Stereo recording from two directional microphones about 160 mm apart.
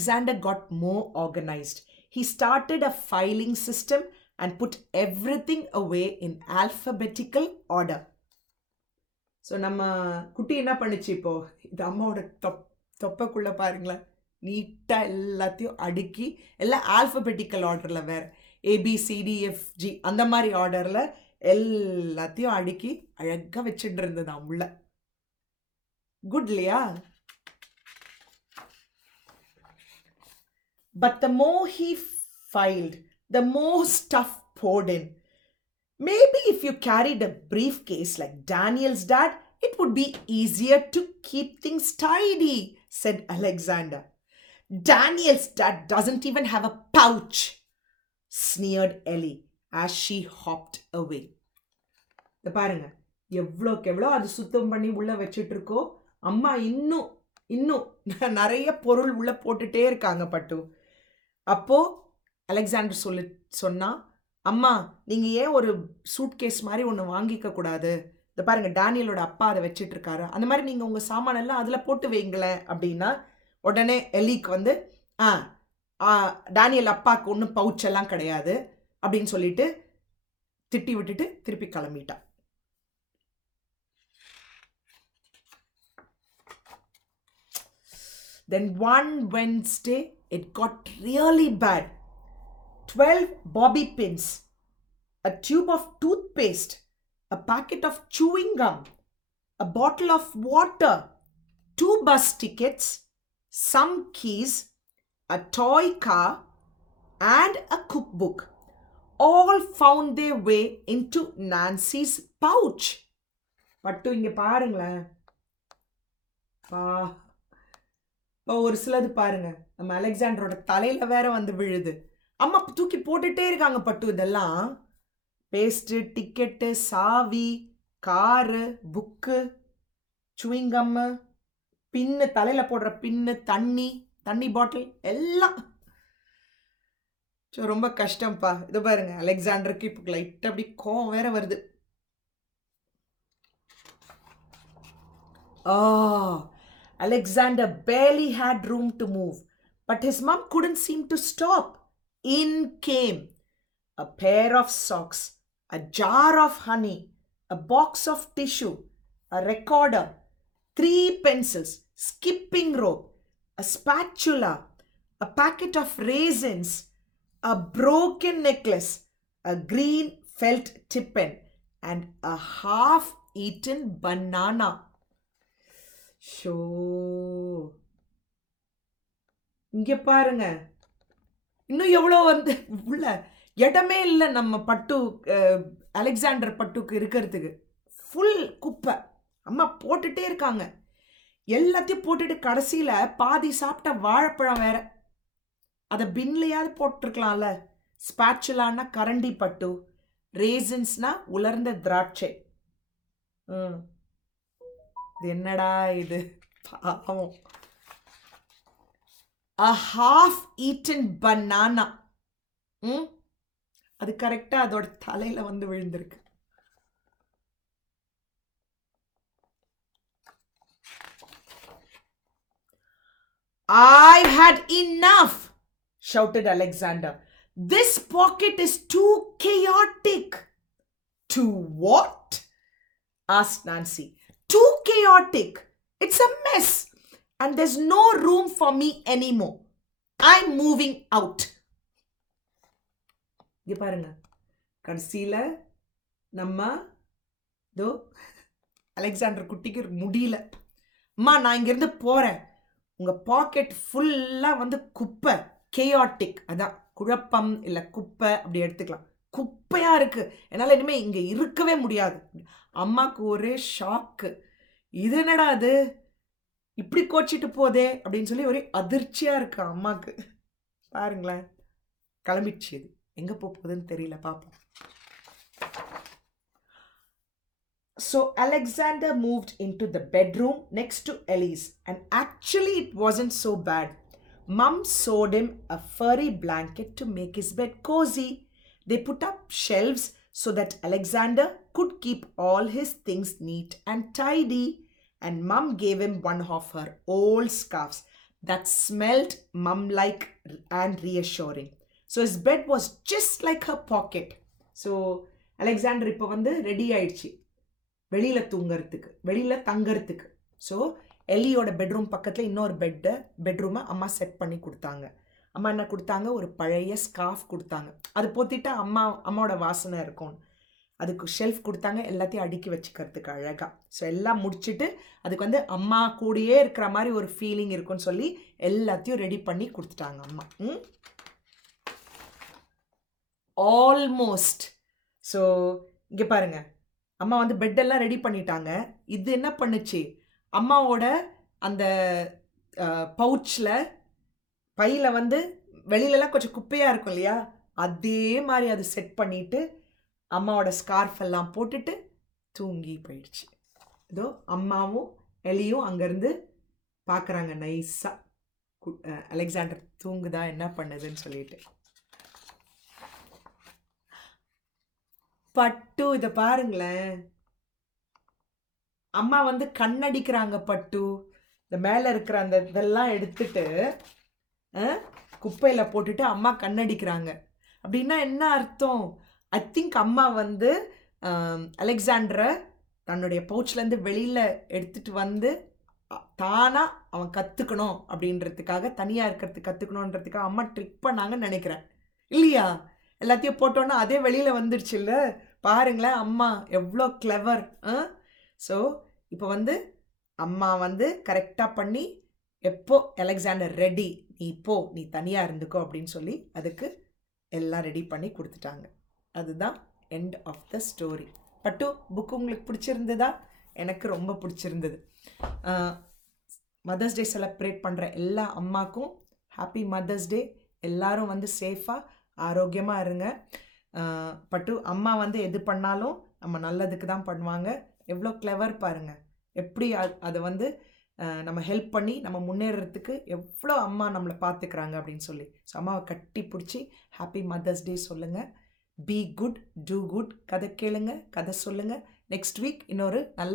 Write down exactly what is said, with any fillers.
Alexander got more organized. He started a filing system and put everything away in alphabetical order. So நம்ம குட்டி என்ன பண்ணுச்சு இப்போ இது அம்மாவோட தொப் தொப்பக்குள்ள பாருங்களேன் நீட்டாக எல்லாத்தையும் அடுக்கி எல்லாம் ஆல்ஃபபெட்டிக்கல் ஆர்டரில் வேறு ஏபிசிடிஎஃப்ஜி அந்த மாதிரி ஆர்டரில் எல்லாத்தையும் அடுக்கி அழகாக வச்சுட்டு இருந்தது உள்ள. குட் இல்லையா? But the more he filed, the more stuff poured in. Maybe if you carried a briefcase like Daniel's dad, it would be easier to keep things tidy, said Alexander. Daniel's dad doesn't even have a pouch, sneered Ellie as she hopped away. The பாருங்க எவ்வளோக்கு எவ்வளோ அது சுத்தம் பண்ணி உள்ள வச்சுட்டு இருக்கோ அம்மா இன்னும் இன்னும் நிறைய பொருள் உள்ள போட்டுட்டே இருக்காங்க பட்டு. அப்போ அலெக்சாண்டர் சொல்லி சொன்னா அம்மா நீங்கள் ஏன் ஒரு சூட்கேஸ் மாதிரி ஒன்று வாங்கிக்க கூடாது, இதை பாருங்கள் டேனியலோட அப்பா அதை வச்சுட்டு இருக்காரு, அந்த மாதிரி நீங்கள் உங்கள் சாமானெல்லாம் அதில் போட்டு வைங்களேன் அப்படின்னா உடனே எலிக்கு வந்து ஆ டேனியல் அப்பாவுக்கு ஒன்றும் பவுச்செல்லாம் கிடையாது அப்படின்னு சொல்லிட்டு திட்டி விட்டுட்டு திருப்பி கிளம்பிட்டான். Then one Wednesday, it got really bad. Twelve bobby pins, a tube of toothpaste, a packet of chewing gum, a bottle of water, two bus tickets, some keys, a toy car, and a cookbook all found their way into Nancy's pouch. பட்டு இங்கே பாருங்களேன் பா இப்போ ஒரு சிலது பாருங்க நம்ம அலெக்சாண்டரோட தலையில வேற வந்து விழுது. அம்மா தூக்கி போட்டுட்டே இருக்காங்க பட்டு இதெல்லாம் பேஸ்ட்டு டிக்கெட்டு சாவி காரு புக்கு சுவிங்கம்மு பின்னு தலையில போடுற பின்னு தண்ணி தண்ணி பாட்டில் எல்லாம். ஸோ ரொம்ப கஷ்டம்ப்பா. இது பாருங்க அலெக்சாண்டருக்கு இப்போ லைட் அப்படி கோவம் வேற வருது. ஆ Alexander barely had room to move, but his mum couldn't seem to stop. In came a pair of socks, a jar of honey, a box of tissue, a recorder, three pencils, skipping rope, a spatula, a packet of raisins, a broken necklace, a green felt tippin, and a half-eaten banana. Show இங்கே பாருங்க இன்னும் எவ்வளோ வந்து உள்ள இடமே இல்லை நம்ம பட்டு அலெக்சாண்டர் பட்டுக்கு இருக்கிறதுக்கு. ஃபுல் குப்பை அம்மா போட்டுட்டே இருக்காங்க. எல்லாத்தையும் போட்டுட்டு கடைசியில் பாதி சாப்பிட்ட வாழைப்பழம் வேற அதை பின்லையாவது போட்டிருக்கலாம்ல. ஸ்பாச்சுலான்னா கரண்டி பட்டு, ரேசின்ஸ்னா உலர்ந்த திராட்சை. ம் என்னடா இது பாவம். A half eaten banana. ம் அது கரெக்டாக அதோட தலையில் வந்து விழுந்திருக்கு. I had enough, shouted Alexander. This pocket is too chaotic. Too what? Asked Nancy. Too chaotic. It's a mess. And there's no room for me anymore. I'm moving out. இங்க பாருங்க, கடைசியில நம்ம தோ அலெக்சாண்டர் குட்டிக்கு முடியல. அம்மா நான் இங்கிருந்து போறேன். உங்க பாக்கெட் ஃபுல்லா வந்து குப்பை, கேயாட்டிக், அதான் குழப்பம் இல்ல குப்பை அப்படி எடுத்துக்கலாம். குப்பையா இருக்கு, என்னால இனிமே இங்க இருக்கவே முடியாது. அம்மாக்கு ஒரே ஷாக்கு. இது என்னடா அது இப்படி கோச்சிட்டு போதே அப்படின்னு சொல்லி ஒரே அதிர்ச்சியா இருக்கு அம்மாக்கு. பாருங்களேன், கிளம்பிடுச்சு. இது எங்க போகுதுன்னு தெரியல, பார்ப்போம். So Alexander moved into the bedroom next to Ellie's, and actually it wasn't so bad. Mum sewed him a furry blanket to make his bed cozy. They put up shelves so that Alexander could keep all his things neat and tidy. And Mum gave him one of her old scarves that smelled mum-like and reassuring. So his bed was just like her pocket. So Alexander இப்போ வந்து ready ஆயிடுச்சு வெளியில தூங்கறதுக்கு, வெளியில தங்கறதுக்கு. So எல்லியோட bedroom பக்கத்தில் இன்னொரு பெட்டை பெட்ரூமை அம்மா செட் பண்ணி கொடுத்தாங்க. அம்மா என்ன கொடுத்தாங்க? ஒரு பழைய ஸ்கார்ஃப் கொடுத்தாங்க. அது போத்திட்டு அம்மா அம்மாவோட வாசனை இருக்கும். அதுக்கு ஷெல்ஃப் கொடுத்தாங்க, எல்லாத்தையும் அடுக்கி வச்சுக்கிறதுக்கு அழகாக. ஸோ எல்லாம் முடிச்சுட்டு அதுக்கு வந்து அம்மா கூடயே இருக்கிற மாதிரி ஒரு ஃபீலிங் இருக்குன்னு சொல்லி எல்லாத்தையும் ரெடி பண்ணி கொடுத்துட்டாங்க அம்மா. ம் ஆல்மோஸ்ட். ஸோ இங்கே பாருங்க, அம்மா வந்து பெட்டெல்லாம் ரெடி பண்ணிட்டாங்க. இது என்ன பண்ணுச்சு? அம்மாவோட அந்த பவுச்சில் பையில் வந்து வெளியிலலாம் கொஞ்சம் குப்பையாக இருக்கும் இல்லையா, அதே மாதிரி அது செட் பண்ணிவிட்டு அம்மாவோட ஸ்கார்ஃப் எல்லாம் போட்டுட்டு தூங்கி போயிடுச்சு. இதோ அம்மாவும் எலியும் அங்கேருந்து பார்க்குறாங்க நைஸாக அலெக்சாண்டர் தூங்குதா என்ன பண்ணுதுன்னு சொல்லிட்டு. பட்டு இதை பாருங்களேன், அம்மா வந்து கண்ணடிக்கிறாங்க. பட்டு இந்த மேலே இருக்கிற அந்த இதெல்லாம் எடுத்துட்டு குப்பையில் போட்டுட்டு அம்மா கண்ணடிக்கிறாங்க. அப்படின்னா என்ன அர்த்தம்? ஐ திங்க் அம்மா வந்து அலெக்சாண்டரை தன்னுடைய பவுச்லேருந்து வெளியில் எடுத்துகிட்டு வந்து தானாக அவன் கற்றுக்கணும் அப்படின்றதுக்காக, தனியாக இருக்கிறதுக்கு கற்றுக்கணுன்றதுக்காக அம்மா ட்ரிக் பண்ணாங்கன்னு நினைக்கிறேன். இல்லையா? எல்லாத்தையும் போட்டோன்னா அதே வெளியில் வந்துடுச்சு இல்லை? பாருங்களேன் அம்மா எவ்வளோ கிளவர். ஸோ இப்போ வந்து அம்மா வந்து கரெக்டாக பண்ணி எப்போ அலெக்சாண்டர் ரெடி, நீ இப்போ நீ தனியாக இருந்துக்கோ அப்படின்னு சொல்லி அதுக்கு எல்லாம் ரெடி பண்ணி கொடுத்துட்டாங்க. அதுதான் எண்ட் ஆஃப் த ஸ்டோரி. பட்டு புக்கு உங்களுக்கு பிடிச்சிருந்ததா? எனக்கு ரொம்ப பிடிச்சிருந்தது. மதர்ஸ் டே செலிப்ரேட் பண்ணுற எல்லா அம்மாக்கும் ஹாப்பி மதர்ஸ் டே. எல்லாரும் வந்து சேஃபாக ஆரோக்கியமாக இருங்க. பட்டு அம்மா வந்து எது பண்ணாலும் நம்ம நல்லதுக்கு தான் பண்ணுவாங்க. எவ்வளோ கிளவர் பாருங்கள், எப்படி அதை வந்து நம்ம ஹெல்ப் பண்ணி நம்ம முன்னேறதுக்கு எவ்வளோ அம்மா நம்மளை பார்த்துக்கிறாங்க அப்படின்னு சொல்லி. ஸோ அம்மாவை கட்டி பிடிச்சி ஹாப்பி மதர்ஸ் டே சொல்லுங்கள். Be good, two good. கதை கேளுங்க, கதை சொல்லுங்கள். நெக்ஸ்ட் வீக் இன்னொரு நல்ல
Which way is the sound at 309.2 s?
50° left (ahead or behind).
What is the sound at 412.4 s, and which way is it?
Speech, 25° left (ahead or behind).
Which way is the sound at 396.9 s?
25° left (ahead or behind).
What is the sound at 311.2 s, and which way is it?
Speech, 25° left (ahead or behind).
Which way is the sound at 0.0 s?
25° left (ahead or behind).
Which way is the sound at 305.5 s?
50° left (ahead or behind).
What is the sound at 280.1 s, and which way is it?
Speech, 25° left (ahead or behind).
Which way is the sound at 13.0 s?
30° left (ahead or behind).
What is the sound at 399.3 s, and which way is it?
Speech, 30° left (ahead or behind).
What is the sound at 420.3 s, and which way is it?
Speech, 25° left (ahead or behind).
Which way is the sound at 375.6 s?
25° left (ahead or behind).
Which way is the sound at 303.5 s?
30° left (ahead or behind).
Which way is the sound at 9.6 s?
45° left (ahead or behind).